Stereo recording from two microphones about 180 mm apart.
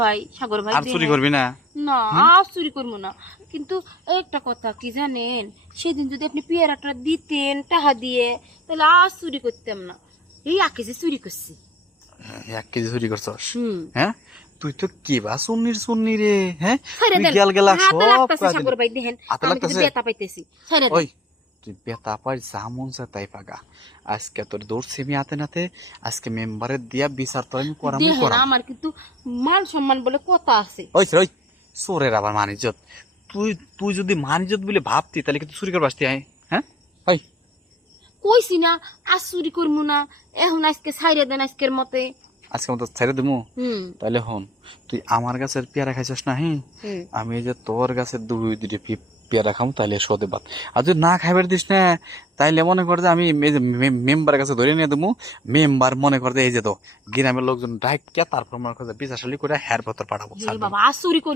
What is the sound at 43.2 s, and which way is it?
Speech, 25° right (ahead or behind).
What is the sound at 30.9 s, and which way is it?
A man's voice, 20° right (ahead or behind).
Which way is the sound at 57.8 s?
35° left (ahead or behind).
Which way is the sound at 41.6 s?
15° right (ahead or behind).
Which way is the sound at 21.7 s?
5° right (ahead or behind).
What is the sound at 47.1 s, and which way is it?
A man's voice, 15° right (ahead or behind).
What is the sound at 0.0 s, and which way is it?
Speech, 5° right (ahead or behind).